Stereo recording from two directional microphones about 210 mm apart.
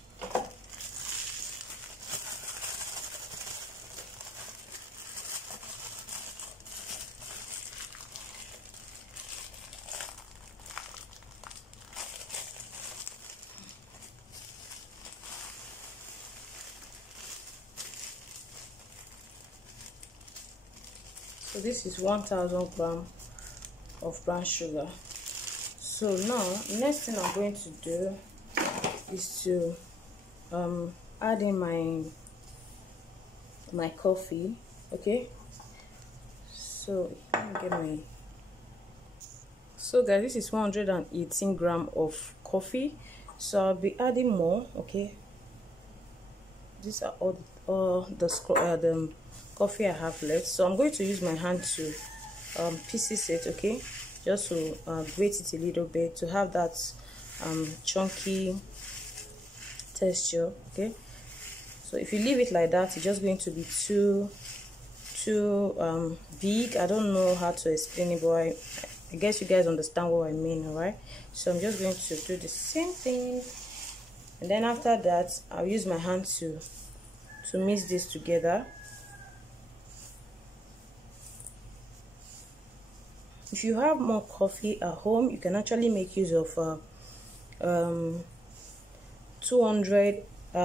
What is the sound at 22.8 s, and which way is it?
A woman's voice, 10° left (ahead or behind).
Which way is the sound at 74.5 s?
5° right (ahead or behind).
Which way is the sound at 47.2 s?
Centre (ahead or behind).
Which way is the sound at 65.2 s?
Centre (ahead or behind).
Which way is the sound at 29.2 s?
Centre (ahead or behind).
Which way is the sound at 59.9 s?
Centre (ahead or behind).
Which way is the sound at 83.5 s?
10° right (ahead or behind).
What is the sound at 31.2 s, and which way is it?
A woman's voice, 15° left (ahead or behind).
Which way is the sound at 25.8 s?
10° left (ahead or behind).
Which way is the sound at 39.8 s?
5° right (ahead or behind).